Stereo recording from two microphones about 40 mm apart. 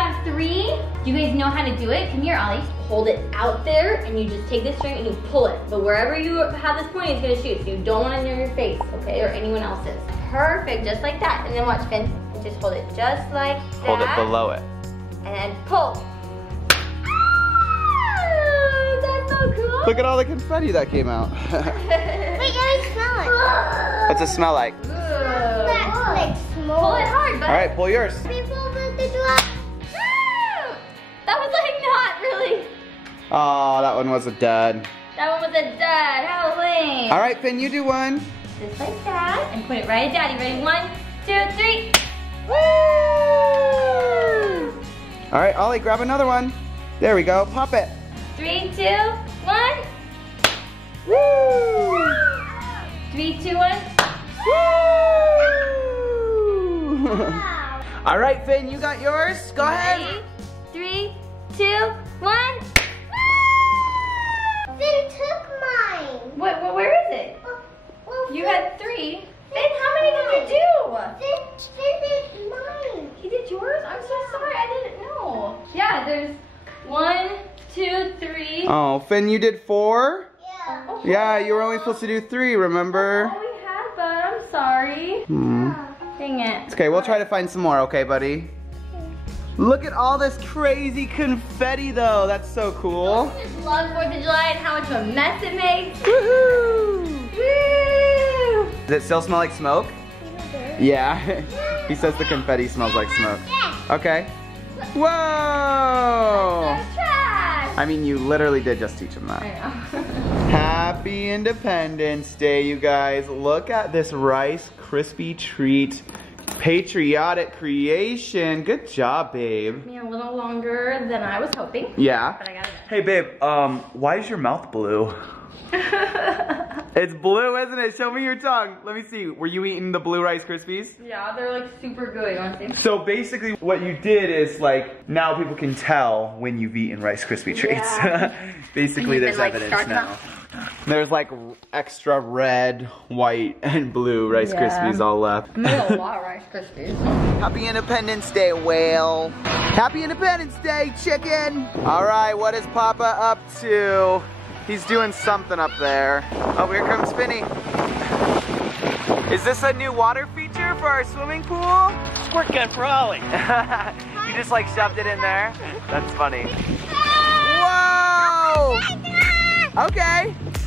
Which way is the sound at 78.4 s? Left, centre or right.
Left.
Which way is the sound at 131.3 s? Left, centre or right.
Right.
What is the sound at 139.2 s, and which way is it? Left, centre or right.
Speech, left.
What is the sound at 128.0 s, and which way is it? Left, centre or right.
A man's voice, left.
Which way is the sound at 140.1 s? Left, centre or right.
Right.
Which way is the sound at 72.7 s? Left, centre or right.
Left.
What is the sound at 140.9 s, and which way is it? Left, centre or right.
A man's voice, left.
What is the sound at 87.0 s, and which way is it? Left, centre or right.
A woman's voice, centre.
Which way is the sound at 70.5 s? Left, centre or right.
Left.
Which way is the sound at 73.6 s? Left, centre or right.
Left.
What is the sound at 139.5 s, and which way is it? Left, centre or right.
A man's voice, left.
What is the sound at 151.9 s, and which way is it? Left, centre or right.
Speech, centre.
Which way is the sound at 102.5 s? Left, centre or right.
Centre.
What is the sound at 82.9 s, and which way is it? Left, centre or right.
Speech, centre.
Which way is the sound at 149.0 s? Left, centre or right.
Right.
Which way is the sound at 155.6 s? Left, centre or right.
Centre.